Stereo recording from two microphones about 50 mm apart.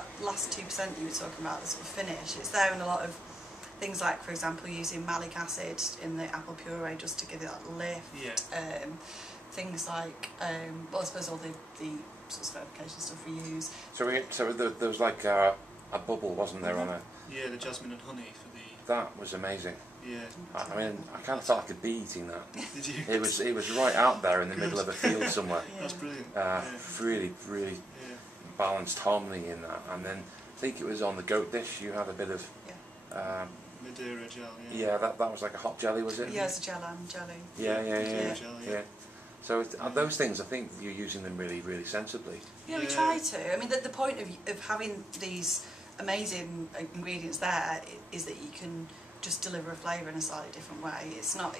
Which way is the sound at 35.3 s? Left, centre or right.
Right.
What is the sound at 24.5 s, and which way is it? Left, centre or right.
Speech, centre.